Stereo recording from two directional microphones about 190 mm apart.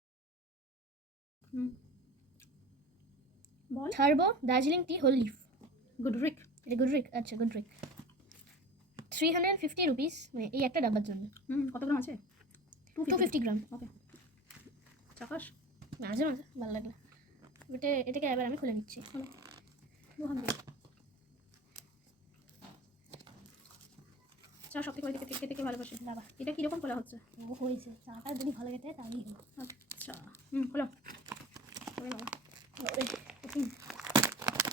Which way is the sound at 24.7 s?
10° left (ahead or behind).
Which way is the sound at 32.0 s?
5° right (ahead or behind).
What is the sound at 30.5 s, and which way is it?
Speech, 10° left (ahead or behind).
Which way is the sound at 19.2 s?
15° right (ahead or behind).